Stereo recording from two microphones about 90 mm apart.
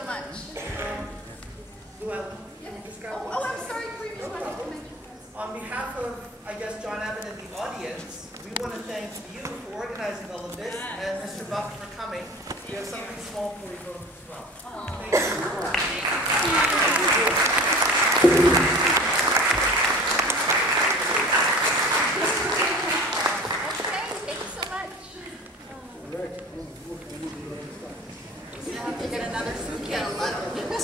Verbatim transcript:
much. Well, yeah, oh, oh, I'm sorry, previous one. On behalf of, I guess, John Abbott and the audience, we want to thank you for organizing all of this, and Mister Buck for coming. We have something small for you both as well. Thank you. Okay, thank you so much. You get another suitcase.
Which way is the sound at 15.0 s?
30° right (ahead or behind).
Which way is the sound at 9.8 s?
5° right (ahead or behind).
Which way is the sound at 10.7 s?
20° left (ahead or behind).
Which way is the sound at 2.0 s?
20° right (ahead or behind).